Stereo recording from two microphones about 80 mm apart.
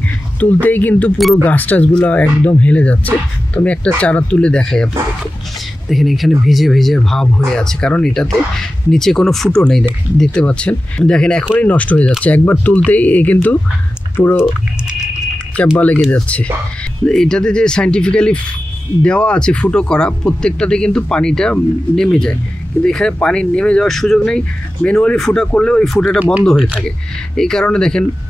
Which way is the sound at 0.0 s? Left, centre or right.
Left.